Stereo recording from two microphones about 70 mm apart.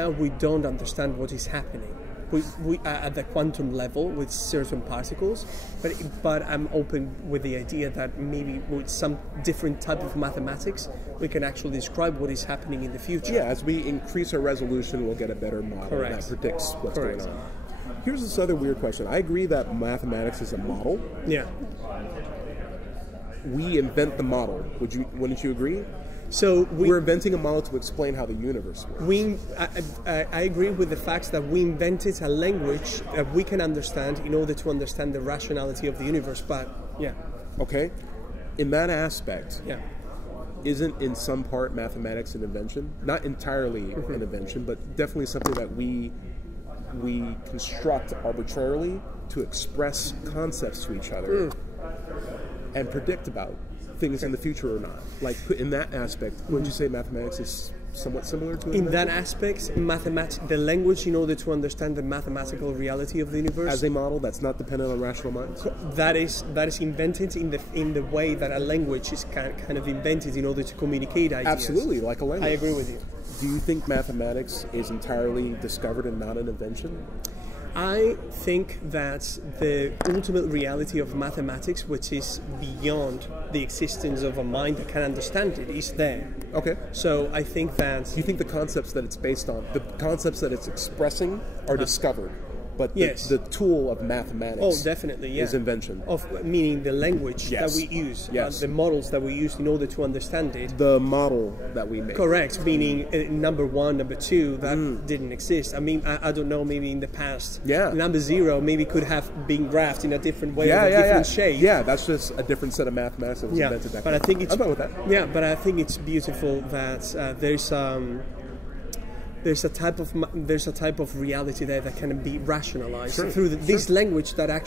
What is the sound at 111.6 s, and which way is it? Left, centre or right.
Speech, left.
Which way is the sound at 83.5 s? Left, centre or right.
Right.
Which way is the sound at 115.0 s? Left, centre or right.
Right.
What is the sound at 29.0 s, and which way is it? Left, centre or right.
A man's voice, right.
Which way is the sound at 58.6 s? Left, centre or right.
Right.